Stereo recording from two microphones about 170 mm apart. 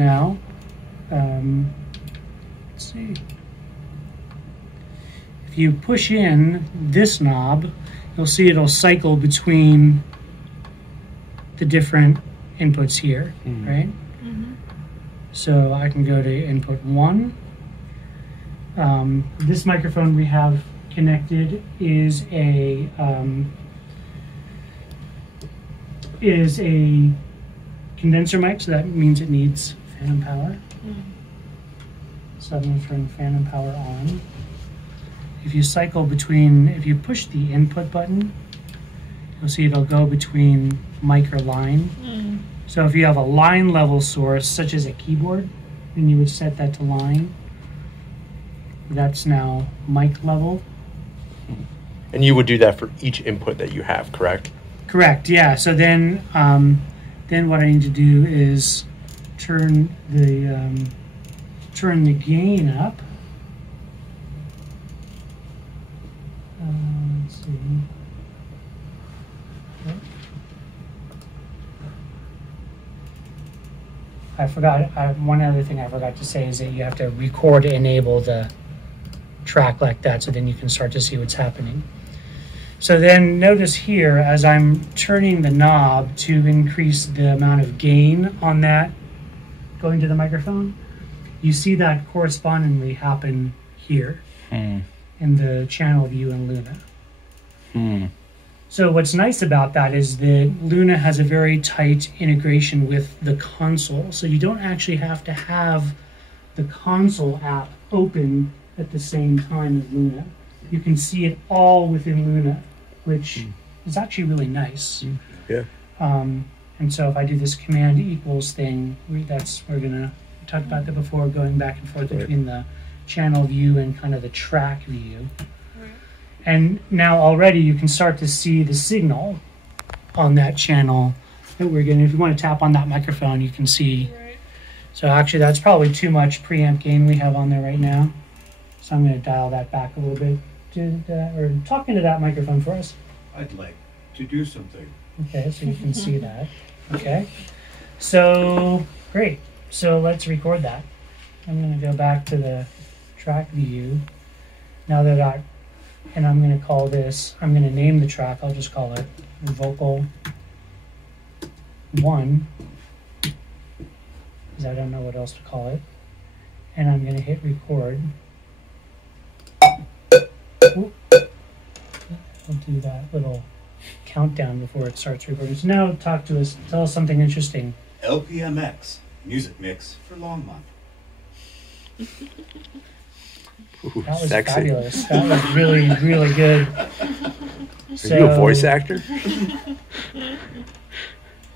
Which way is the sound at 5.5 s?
90° right.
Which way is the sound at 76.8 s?
90° right.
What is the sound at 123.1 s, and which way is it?
Speech, 75° right (ahead or behind).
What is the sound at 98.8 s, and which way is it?
Speech, 60° right (ahead or behind).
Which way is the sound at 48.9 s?
90° right.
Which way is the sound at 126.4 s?
75° right (ahead or behind).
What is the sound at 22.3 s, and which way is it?
Speech, 90° right.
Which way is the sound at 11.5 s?
90° right.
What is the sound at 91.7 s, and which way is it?
Speech, 55° right (ahead or behind).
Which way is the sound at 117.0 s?
65° right (ahead or behind).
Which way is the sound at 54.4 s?
90° right.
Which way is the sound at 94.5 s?
10° right (ahead or behind).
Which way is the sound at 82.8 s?
85° right.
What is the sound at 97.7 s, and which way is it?
Speech, 10° right (ahead or behind).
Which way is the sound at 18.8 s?
90° right.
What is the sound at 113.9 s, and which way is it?
Speech, 75° right (ahead or behind).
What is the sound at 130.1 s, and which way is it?
Speech, 90° right.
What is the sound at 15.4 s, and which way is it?
Speech, 90° right.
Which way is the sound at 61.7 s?
90° right.